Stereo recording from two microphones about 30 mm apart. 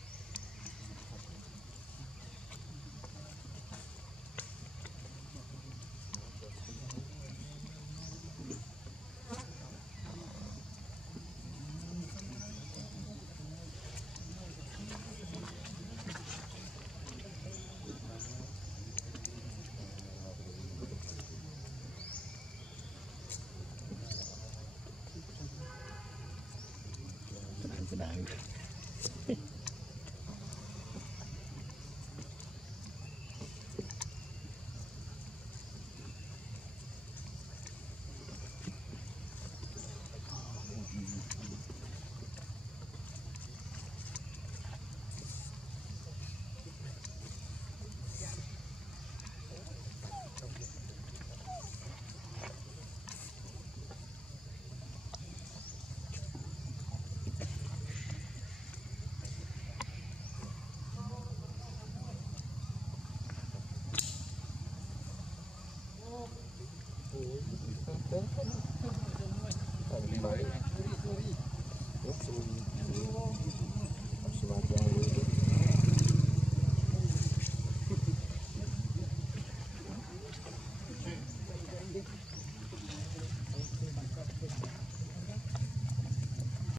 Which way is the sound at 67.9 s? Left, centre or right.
Left.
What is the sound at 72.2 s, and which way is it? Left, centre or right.
Vehicle, left.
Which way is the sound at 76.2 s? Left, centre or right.
Left.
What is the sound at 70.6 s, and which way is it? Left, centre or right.
Vehicle, left.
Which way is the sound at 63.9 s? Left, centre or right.
Left.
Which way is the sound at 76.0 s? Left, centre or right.
Left.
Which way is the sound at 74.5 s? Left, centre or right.
Left.